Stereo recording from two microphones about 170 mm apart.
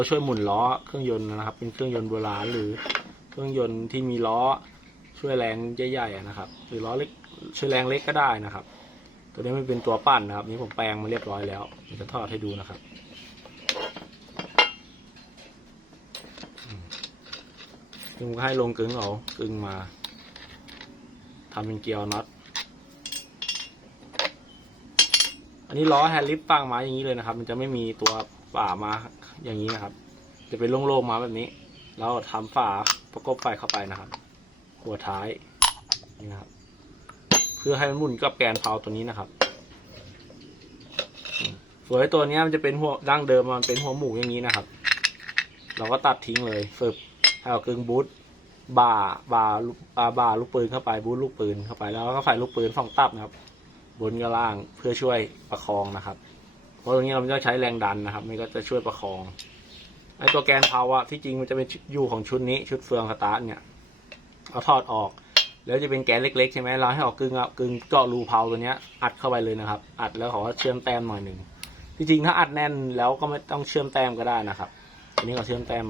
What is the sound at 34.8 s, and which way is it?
A man's voice, 10° right (ahead or behind).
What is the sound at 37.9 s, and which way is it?
Speech, 10° right (ahead or behind).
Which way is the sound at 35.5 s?
5° left (ahead or behind).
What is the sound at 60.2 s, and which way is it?
Speech, 15° right (ahead or behind).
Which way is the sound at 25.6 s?
10° right (ahead or behind).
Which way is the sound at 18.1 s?
15° right (ahead or behind).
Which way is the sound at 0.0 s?
10° right (ahead or behind).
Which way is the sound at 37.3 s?
10° right (ahead or behind).